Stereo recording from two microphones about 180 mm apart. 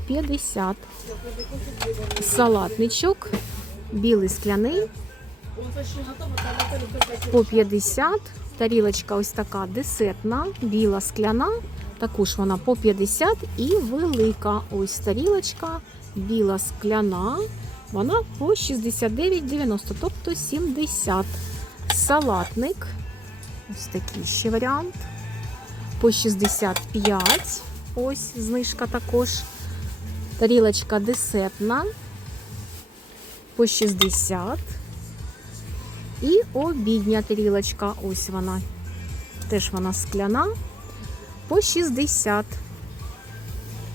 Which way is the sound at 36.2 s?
20° right (ahead or behind).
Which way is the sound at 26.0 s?
25° right (ahead or behind).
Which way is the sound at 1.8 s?
25° right (ahead or behind).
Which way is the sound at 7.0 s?
15° right (ahead or behind).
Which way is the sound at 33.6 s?
15° right (ahead or behind).